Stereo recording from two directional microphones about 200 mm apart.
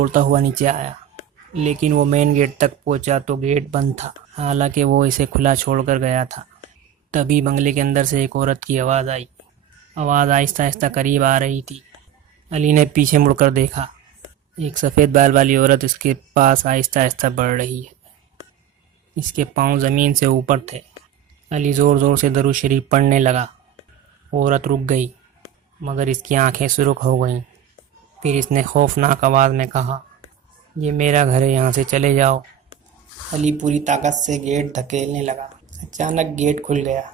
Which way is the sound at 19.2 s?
45° right (ahead or behind).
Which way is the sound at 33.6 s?
40° right (ahead or behind).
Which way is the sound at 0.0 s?
40° right (ahead or behind).